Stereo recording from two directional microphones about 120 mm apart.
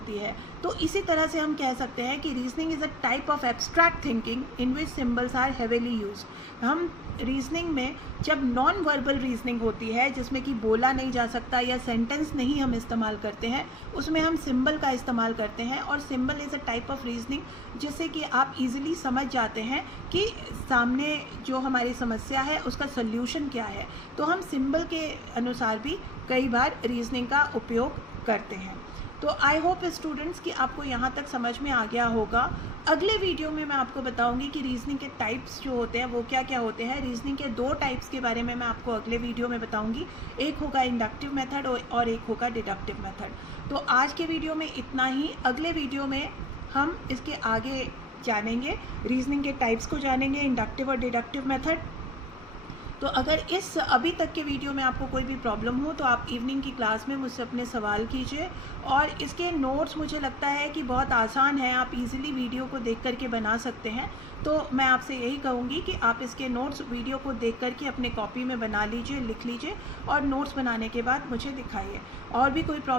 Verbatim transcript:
है। तो इसी तरह से हम कह सकते हैं कि reasoning is a type of abstract thinking in which symbols are heavily used. हम रीजनिंग में जब नॉन वर्बल रीजनिंग होती है, जिसमें कि बोला नहीं जा सकता या सेंटेंस नहीं हम इस्तेमाल करते हैं, उसमें हम सिंबल का इस्तेमाल करते हैं। और symbol is a type of reasoning जिससे कि आप इजीली समझ जाते हैं कि सामने जो हमारी समस्या है उसका सल्यूशन क्या है। तो हम सिंबल के अनुसार भी कई बार रीजनिंग का उपयोग करते हैं। तो आई होप स्टूडेंट्स कि आपको यहाँ तक समझ में आ गया होगा। अगले वीडियो में मैं आपको बताऊंगी कि रीजनिंग के टाइप्स जो होते हैं वो क्या क्या होते हैं। रीजनिंग के दो टाइप्स के बारे में मैं आपको अगले वीडियो में बताऊंगी, एक होगा इंडक्टिव मेथड और एक होगा डिडक्टिव मेथड। तो आज के वीडियो में इतना ही। अगले वीडियो में हम इसके आगे जानेंगे, रीजनिंग के टाइप्स को जानेंगे, इंडक्टिव और डिडक्टिव मेथड। तो अगर इस अभी तक के वीडियो में आपको कोई भी प्रॉब्लम हो तो आप इवनिंग की क्लास में मुझसे अपने सवाल कीजिए। और इसके नोट्स मुझे लगता है कि बहुत आसान है, आप इजीली वीडियो को देख करके बना सकते हैं। तो मैं आपसे यही कहूँगी कि आप इसके नोट्स वीडियो को देख करके अपने कॉपी में बना लीजिए, लिख लीजिए और नोट्स बनाने के बाद मुझे दिखाइए। और भी कोई प्रॉब्लम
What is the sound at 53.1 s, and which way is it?
A woman's voice, 45° right (ahead or behind).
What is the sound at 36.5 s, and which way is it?
A woman's voice, 50° right (ahead or behind).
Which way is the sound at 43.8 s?
45° right (ahead or behind).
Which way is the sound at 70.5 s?
50° right (ahead or behind).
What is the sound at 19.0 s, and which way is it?
A woman's voice, 50° right (ahead or behind).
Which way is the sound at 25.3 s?
50° right (ahead or behind).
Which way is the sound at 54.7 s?
50° right (ahead or behind).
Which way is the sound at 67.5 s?
45° right (ahead or behind).